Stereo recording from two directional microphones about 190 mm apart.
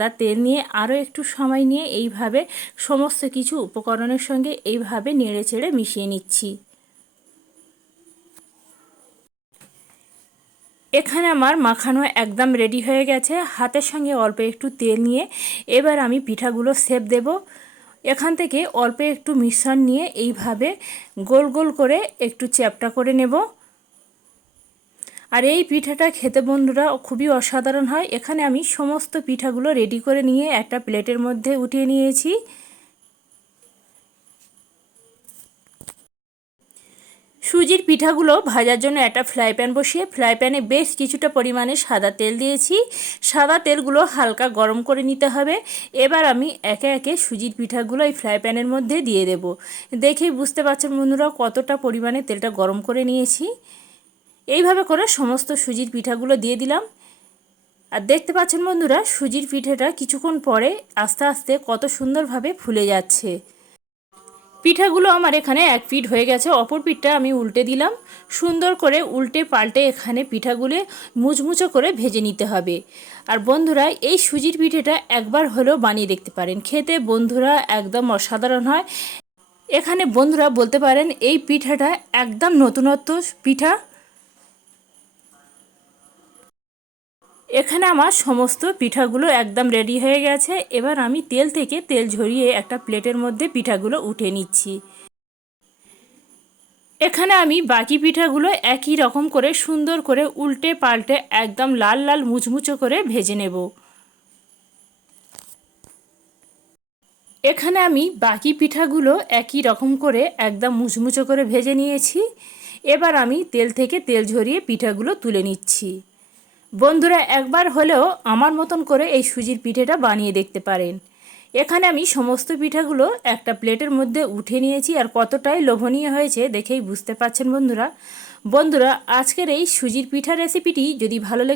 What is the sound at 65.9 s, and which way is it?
A woman's voice, 15° right (ahead or behind).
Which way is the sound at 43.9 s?
15° right (ahead or behind).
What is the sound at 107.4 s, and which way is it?
Speech, 15° right (ahead or behind).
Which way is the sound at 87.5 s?
15° right (ahead or behind).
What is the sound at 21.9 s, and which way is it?
A woman's voice, 15° right (ahead or behind).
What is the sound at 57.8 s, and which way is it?
Speech, 20° right (ahead or behind).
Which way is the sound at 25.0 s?
20° right (ahead or behind).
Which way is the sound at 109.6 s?
15° right (ahead or behind).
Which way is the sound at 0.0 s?
15° right (ahead or behind).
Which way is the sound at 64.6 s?
10° right (ahead or behind).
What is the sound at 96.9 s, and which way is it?
A woman's voice, 10° right (ahead or behind).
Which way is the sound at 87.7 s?
15° right (ahead or behind).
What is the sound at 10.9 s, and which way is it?
A woman's voice, 15° right (ahead or behind).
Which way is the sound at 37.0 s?
15° right (ahead or behind).